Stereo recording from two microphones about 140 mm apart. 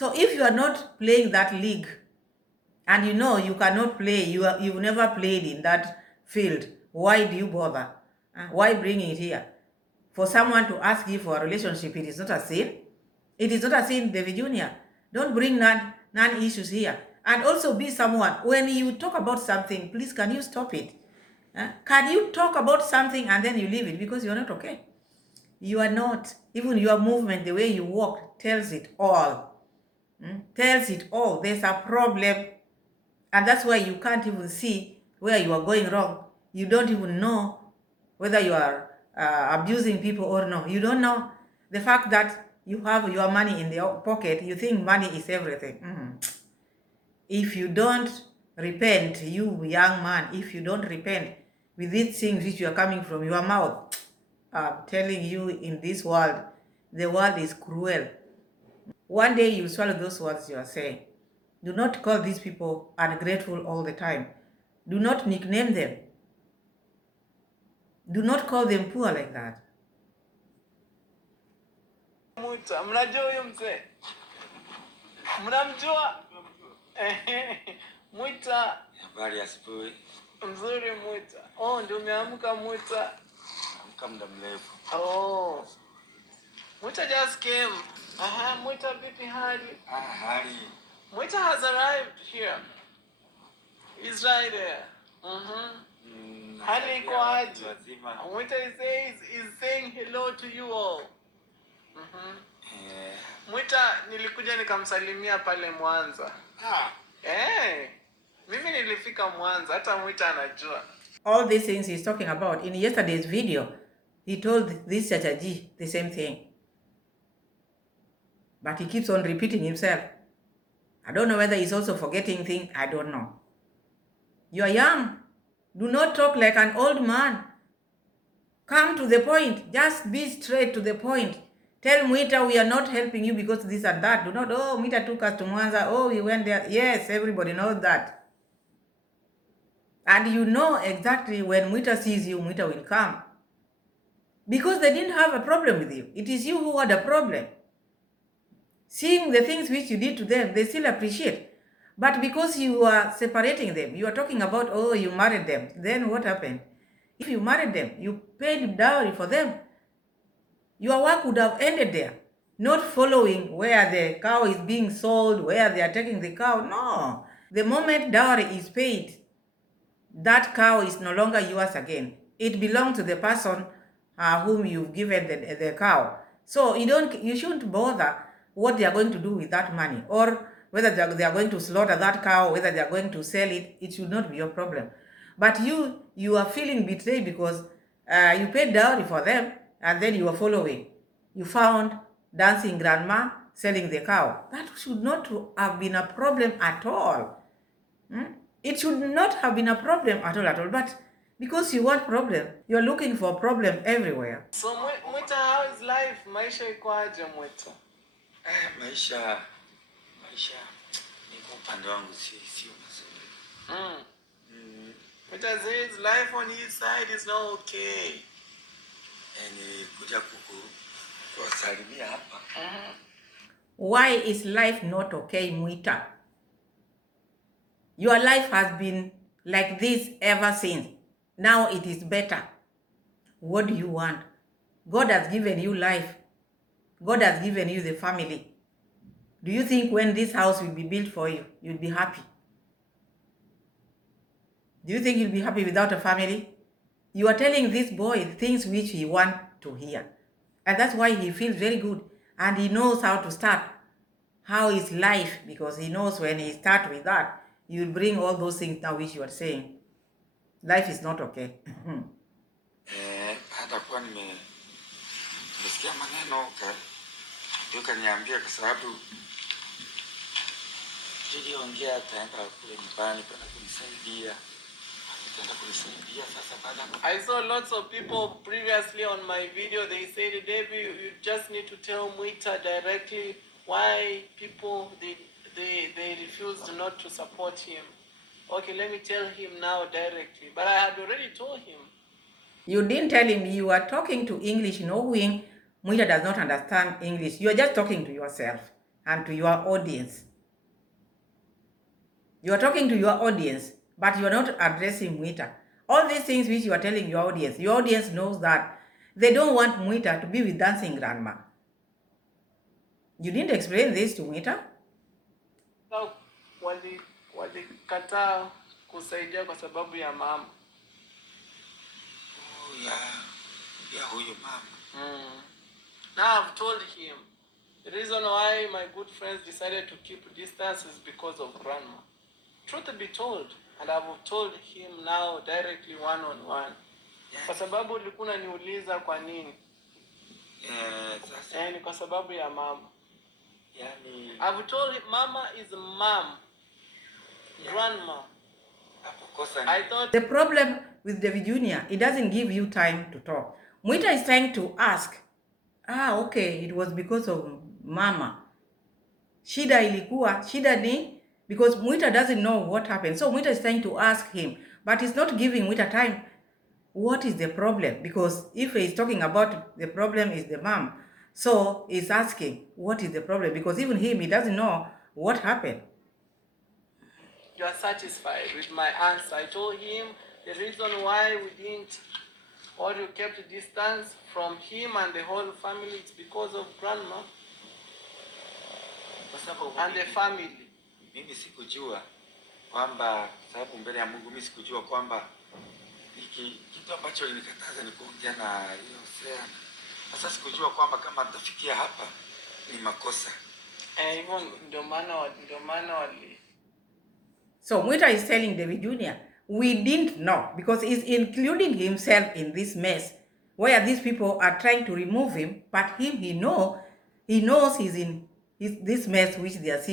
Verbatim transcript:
So if you are not playing that league, and you know you cannot play, you are, you've never played in that field, why do you bother? Uh, why bring it here? For someone to ask you for a relationship, it is not a sin. It is not a sin, David Junior Don't bring non, non-issues here. And also be someone, when you talk about something, please can you stop it? Uh, can you talk about something and then you leave it because you're not okay? You are not. Even your movement, the way you walk, tells it all. Mm? Tells it all. There's a problem. And that's why you can't even see where you are going wrong. You don't even know whether you are uh, abusing people or no. You don't know. The fact that you have your money in the pocket, you think money is everything. Mm-hmm. If you don't repent, you young man, if you don't repent with these things which you are coming from your mouth, I'm telling you, in this world, the world is cruel. One day you swallow those words you are saying. Do not call these people ungrateful all the time. Do not nickname them. Do not call them poor like that. Mnajua huyo mzee? Mnamjua? Mwita. Habari asubuhi. Mzuri Mwita. Oh, ndio umeamka Mwita. Amka muda mrefu. Oh. Mwita just came. Aha, Mwita vipi hali? Ah, hali. Mwita has arrived here. He's right there. Mhm. Mm, hali iko aje? Mwita is saying is saying hello to you all. Mhm. Yeah. Mwita nilikuja nikamsalimia pale Mwanza. Ah. Eh. Mimi nilifika Mwanza, hata Mwita anajua. All these things he's talking about in yesterday's video, he told this Chachaji the same thing. But he keeps on repeating himself. I don't know whether he's also forgetting things. I don't know. You are young. Do not talk like an old man. Come to the point. Just be straight to the point. Tell Mwita we are not helping you because this and that. Do not, oh, Mwita took us to Mwanza. Oh, we went there. Yes, everybody knows that. And you know exactly when Mwita sees you, Mwita will come. Because they didn't have a problem with you. It is you who had a problem. Seeing the things which you did to them, they still appreciate. But because you are separating them, you are talking about, oh, you married them. Then what happened? If you married them, you paid dowry for them. Your work would have ended there. Not following where the cow is being sold, where they are taking the cow. No. The moment dowry is paid, that cow is no longer yours again. It belongs to the person uh, whom you've given the, the cow. So you don't, you shouldn't bother what they are going to do with that money, or whether they are, they are going to slaughter that cow, whether they are going to sell it. It should not be your problem. But you, you are feeling betrayed because uh, you paid dowry for them, and then you are following. You found dancing grandma selling the cow. That should not have been a problem at all. Hmm? It should not have been a problem at all at all. But because you want problem, you are looking for a problem everywhere. So Mwita, how is life? Maisha iko aje Mwita? Eh, maisha, maisha, niko upande wangu si sio mazuri. Mm. Mm. Mwita says life on his side is not okay. And kuja kuku kusalimia hapa. Why is life not okay, Mwita? Your life has been like this ever since. Now it is better. What do you want? God has given you life. God has given you the family. Do you think when this house will be built for you, you'll be happy? Do you think you'll be happy without a family? You are telling this boy things which he wants to hear. And that's why he feels very good. And he knows how to start. How is life? Because he knows when he starts with that, you'll bring all those things now which you are saying. Life is not okay. Eh, hata kwa nime nimesikia maneno ka ukaniambia kwa sababu niliongea ataenda kule nyumbani kwenda kunisaidia. I saw lots of people previously on my video. They said, David, you just need to tell Mwita directly why people they they they refused not to support him. Okay, let me tell him now directly. But I had already told him. You didn't tell him. You are talking to English, knowing Mwita does not understand English. You are just talking to yourself and to your audience. You are talking to your audience, but you are not addressing Mwita. All these things which you are telling your audience, your audience knows that they don't want Mwita to be with dancing grandma. You didn't explain this to Mwita? No, wali walikataa kusaidia kwa sababu ya mama. Oh, ya ya huyo mama. Mm. Now I've told him the reason why my good friends decided to keep distance is because of grandma. Truth be told, and I've told him now directly one on one. Yeah. Kwa sababu ulikuwa niuliza kwa nini? Eh, sasa. Eh, ni kwa sababu ya mama. Yani I've told him mama is mom. Yeah. Grandma. I thought the problem with David Junior, it doesn't give you time to talk. Mwita is trying to ask, ah, okay, it was because of mama. Shida ilikuwa, shida ni because Mwita doesn't know what happened. So Mwita is trying to ask him, but he's not giving Mwita time. What is the problem? Because if he's talking about the problem is the mom, so he's asking, what is the problem? Because even him, he doesn't know what happened. You are satisfied with my answer. I told him the reason why we didn't, or you kept distance from him and the whole family, it's because of grandma and the family. Mimi sikujua kwamba sababu mbele ya Mungu mimi sikujua kwamba iki kitu ambacho inikataza ni kuongea na hiyo Hosea. Sasa sikujua kwamba kama nitafikia hapa ni makosa. Eh, hivyo ndio maana ndio maana wali. So Mwita is telling David Junior, we didn't know because he's including himself in this mess where these people are trying to remove him, but him he know he knows he's in his, this mess which they are seeing.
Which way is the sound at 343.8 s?
35° left (ahead or behind).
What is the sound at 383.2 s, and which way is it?
Speech, 30° left (ahead or behind).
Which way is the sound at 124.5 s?
Centre (ahead or behind).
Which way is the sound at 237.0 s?
Centre (ahead or behind).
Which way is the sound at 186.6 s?
Centre (ahead or behind).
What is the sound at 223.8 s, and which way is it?
Speech, centre (ahead or behind).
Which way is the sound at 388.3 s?
35° left (ahead or behind).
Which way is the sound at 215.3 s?
30° left (ahead or behind).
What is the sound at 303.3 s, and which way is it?
Speech, centre (ahead or behind).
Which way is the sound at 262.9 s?
30° left (ahead or behind).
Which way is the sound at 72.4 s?
25° left (ahead or behind).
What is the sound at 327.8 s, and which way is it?
A man's voice, 35° left (ahead or behind).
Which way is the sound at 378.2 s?
35° left (ahead or behind).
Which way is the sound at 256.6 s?
Centre (ahead or behind).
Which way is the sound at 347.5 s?
30° left (ahead or behind).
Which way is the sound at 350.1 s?
Centre (ahead or behind).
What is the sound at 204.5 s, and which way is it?
Speech, 35° left (ahead or behind).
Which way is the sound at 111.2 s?
Centre (ahead or behind).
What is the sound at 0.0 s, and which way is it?
A woman's voice, centre (ahead or behind).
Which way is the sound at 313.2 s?
Centre (ahead or behind).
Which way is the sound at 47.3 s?
Centre (ahead or behind).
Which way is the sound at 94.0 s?
30° left (ahead or behind).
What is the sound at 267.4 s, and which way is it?
Speech, 40° left (ahead or behind).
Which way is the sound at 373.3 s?
Centre (ahead or behind).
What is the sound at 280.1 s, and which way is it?
Speech, 35° left (ahead or behind).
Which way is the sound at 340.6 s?
30° left (ahead or behind).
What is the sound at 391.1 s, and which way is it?
Speech, 30° left (ahead or behind).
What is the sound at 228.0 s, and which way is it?
Speech, centre (ahead or behind).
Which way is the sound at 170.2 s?
Centre (ahead or behind).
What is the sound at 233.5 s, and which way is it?
Speech, centre (ahead or behind).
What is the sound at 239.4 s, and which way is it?
Speech, centre (ahead or behind).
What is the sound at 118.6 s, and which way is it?
A woman's voice, centre (ahead or behind).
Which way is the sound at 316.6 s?
25° left (ahead or behind).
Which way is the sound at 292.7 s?
Centre (ahead or behind).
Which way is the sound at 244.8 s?
Centre (ahead or behind).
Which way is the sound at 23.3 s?
Centre (ahead or behind).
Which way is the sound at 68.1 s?
Centre (ahead or behind).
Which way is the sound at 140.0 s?
Centre (ahead or behind).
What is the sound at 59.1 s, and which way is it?
Speech, centre (ahead or behind).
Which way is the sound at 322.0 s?
35° left (ahead or behind).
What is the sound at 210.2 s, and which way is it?
Speech, 35° left (ahead or behind).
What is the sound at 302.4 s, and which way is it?
Speech, centre (ahead or behind).